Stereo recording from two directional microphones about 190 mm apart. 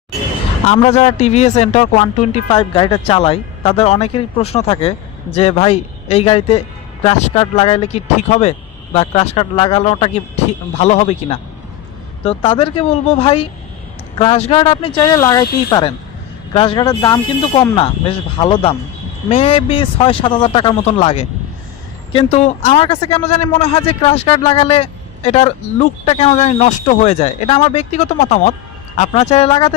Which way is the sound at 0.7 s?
35° left (ahead or behind).